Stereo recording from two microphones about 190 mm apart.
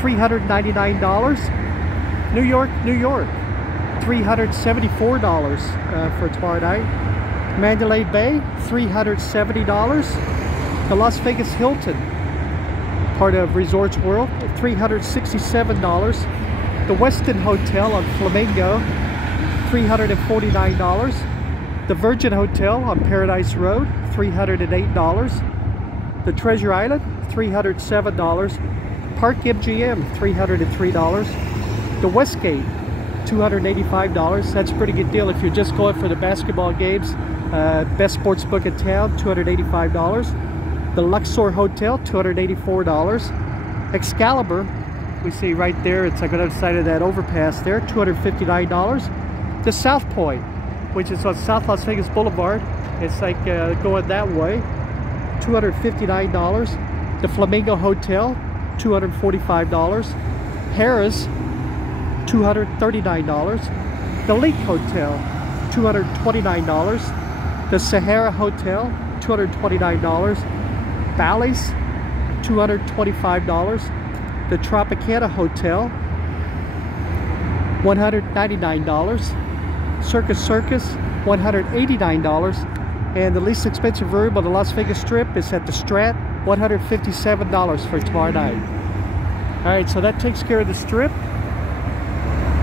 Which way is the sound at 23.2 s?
15° left (ahead or behind).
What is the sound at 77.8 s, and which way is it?
Speech, 20° left (ahead or behind).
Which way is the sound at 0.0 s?
15° left (ahead or behind).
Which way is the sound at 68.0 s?
20° left (ahead or behind).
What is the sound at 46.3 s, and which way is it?
Speech, 15° left (ahead or behind).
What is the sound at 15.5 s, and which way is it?
Speech, 15° left (ahead or behind).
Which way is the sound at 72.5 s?
20° left (ahead or behind).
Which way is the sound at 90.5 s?
15° left (ahead or behind).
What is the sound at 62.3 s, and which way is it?
Speech, 30° left (ahead or behind).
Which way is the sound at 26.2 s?
15° left (ahead or behind).